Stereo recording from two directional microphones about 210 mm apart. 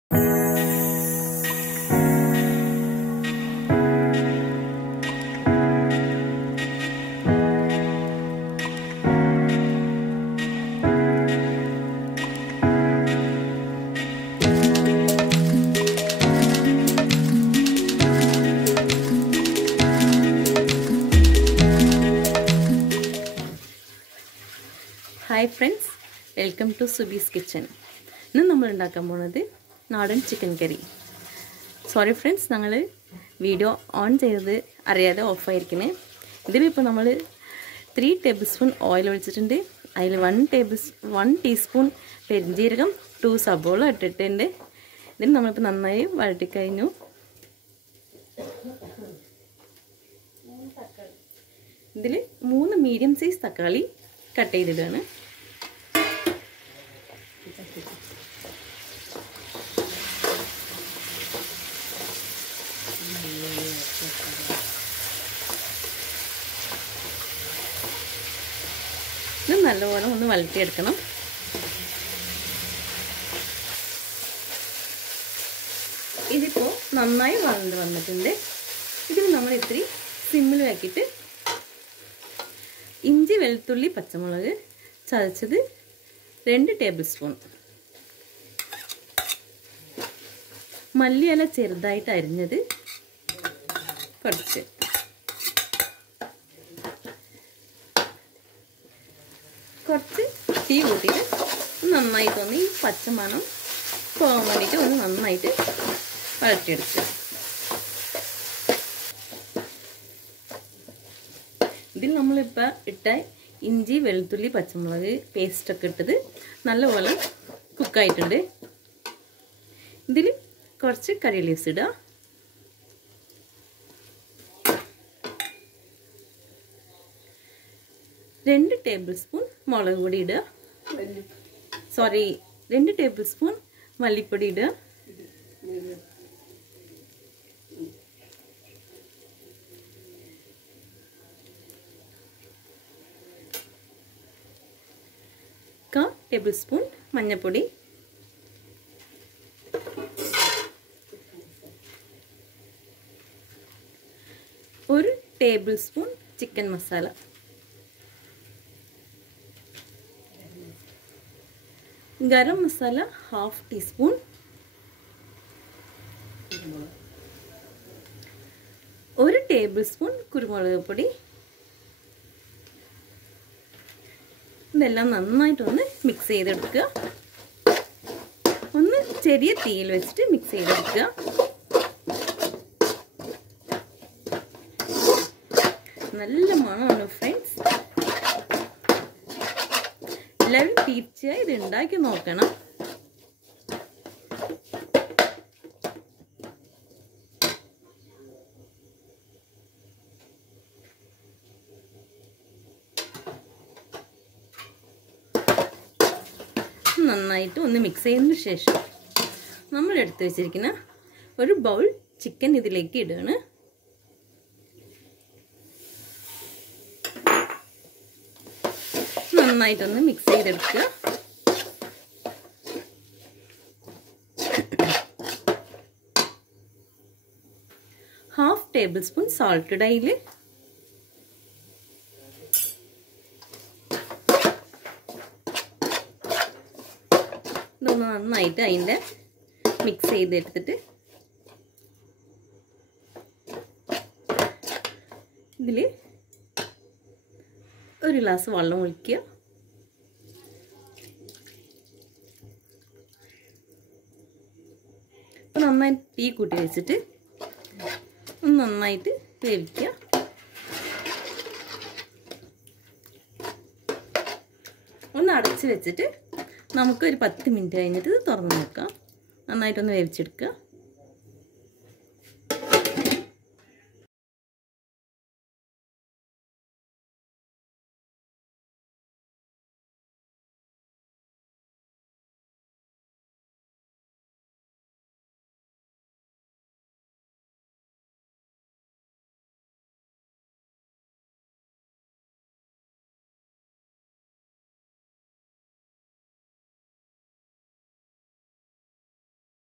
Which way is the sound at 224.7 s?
50° right (ahead or behind).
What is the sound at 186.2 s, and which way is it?
Speech, 50° right (ahead or behind).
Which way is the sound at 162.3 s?
50° right (ahead or behind).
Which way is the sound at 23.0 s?
Centre (ahead or behind).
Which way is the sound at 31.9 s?
55° right (ahead or behind).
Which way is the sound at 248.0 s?
55° right (ahead or behind).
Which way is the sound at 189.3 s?
5° left (ahead or behind).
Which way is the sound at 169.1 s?
55° right (ahead or behind).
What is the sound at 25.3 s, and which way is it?
Speech, 55° right (ahead or behind).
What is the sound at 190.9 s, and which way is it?
Speech, 55° right (ahead or behind).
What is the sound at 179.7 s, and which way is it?
Speech, 55° right (ahead or behind).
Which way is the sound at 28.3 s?
50° right (ahead or behind).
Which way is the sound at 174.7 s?
55° right (ahead or behind).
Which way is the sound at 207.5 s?
55° right (ahead or behind).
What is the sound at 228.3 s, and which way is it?
Speech, 55° right (ahead or behind).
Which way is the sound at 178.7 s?
55° right (ahead or behind).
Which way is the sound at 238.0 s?
55° right (ahead or behind).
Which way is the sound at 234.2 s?
Centre (ahead or behind).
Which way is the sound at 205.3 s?
Centre (ahead or behind).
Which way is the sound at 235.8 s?
Centre (ahead or behind).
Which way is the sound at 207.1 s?
55° right (ahead or behind).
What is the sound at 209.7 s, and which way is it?
Speech, 55° right (ahead or behind).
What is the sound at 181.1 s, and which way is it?
Dishes, 5° left (ahead or behind).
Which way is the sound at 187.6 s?
5° left (ahead or behind).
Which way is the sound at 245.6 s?
50° right (ahead or behind).